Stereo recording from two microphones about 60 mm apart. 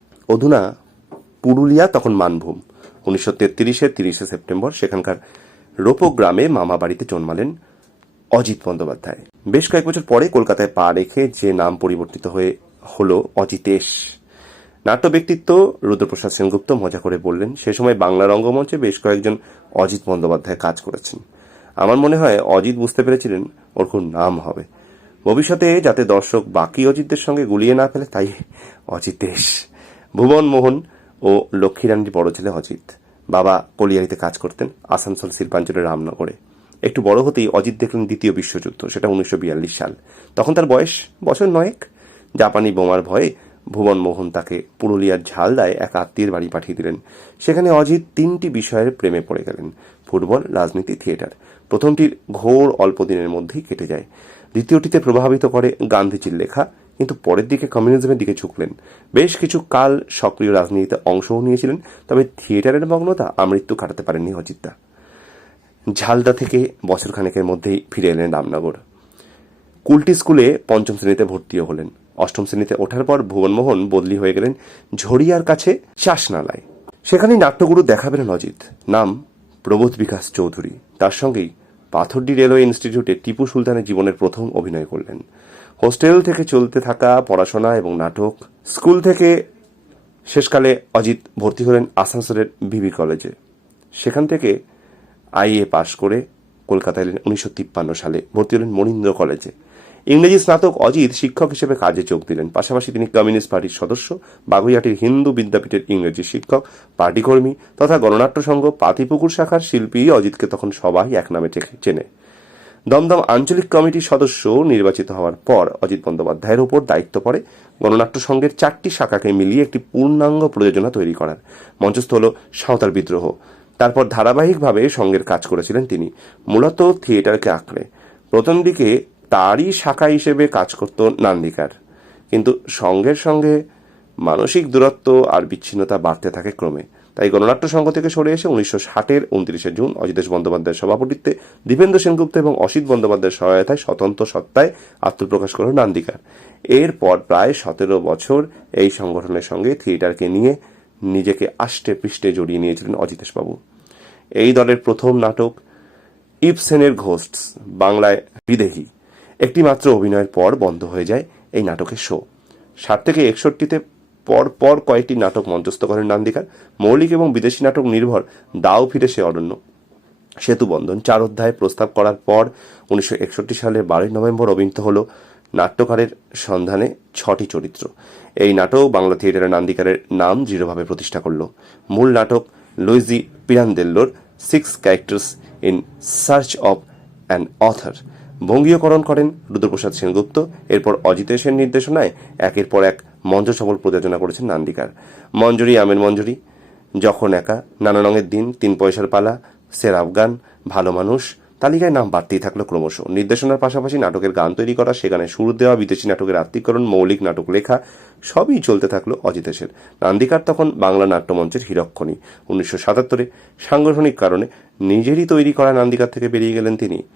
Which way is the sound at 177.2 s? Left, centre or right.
Centre.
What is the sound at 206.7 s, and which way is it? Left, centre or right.
Speech, centre.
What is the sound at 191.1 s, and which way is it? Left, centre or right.
Speech, right.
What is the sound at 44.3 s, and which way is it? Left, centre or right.
Speech, right.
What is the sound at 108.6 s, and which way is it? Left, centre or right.
Speech, right.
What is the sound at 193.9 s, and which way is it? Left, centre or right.
Speech, right.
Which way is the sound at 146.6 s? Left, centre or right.
Right.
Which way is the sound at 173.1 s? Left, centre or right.
Right.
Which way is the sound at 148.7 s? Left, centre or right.
Right.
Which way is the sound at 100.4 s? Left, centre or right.
Centre.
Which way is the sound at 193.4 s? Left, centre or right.
Right.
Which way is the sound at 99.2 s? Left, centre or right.
Right.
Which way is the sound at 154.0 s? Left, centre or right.
Centre.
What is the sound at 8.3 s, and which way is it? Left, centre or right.
Speech, centre.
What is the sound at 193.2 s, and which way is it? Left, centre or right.
Speech, centre.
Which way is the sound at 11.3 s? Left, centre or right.
Right.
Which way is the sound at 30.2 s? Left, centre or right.
Centre.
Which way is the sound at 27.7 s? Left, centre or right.
Right.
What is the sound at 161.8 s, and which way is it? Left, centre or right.
Speech, centre.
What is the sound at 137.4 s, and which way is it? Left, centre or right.
Speech, centre.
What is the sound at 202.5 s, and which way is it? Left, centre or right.
Speech, centre.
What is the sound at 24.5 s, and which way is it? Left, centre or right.
Speech, right.